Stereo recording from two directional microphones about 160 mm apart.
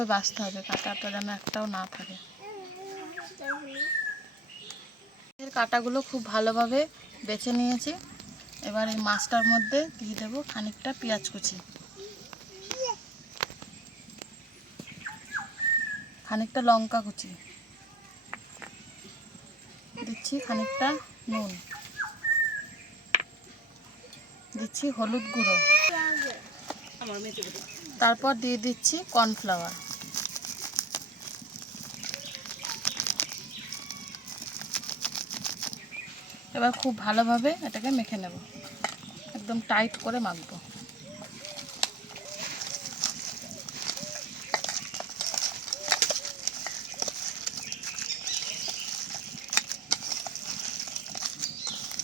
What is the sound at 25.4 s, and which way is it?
Speech, 80° right.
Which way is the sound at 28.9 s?
20° left (ahead or behind).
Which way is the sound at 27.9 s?
15° left (ahead or behind).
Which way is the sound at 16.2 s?
20° left (ahead or behind).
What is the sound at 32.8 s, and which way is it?
Crumpling, 10° left (ahead or behind).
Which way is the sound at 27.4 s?
35° left (ahead or behind).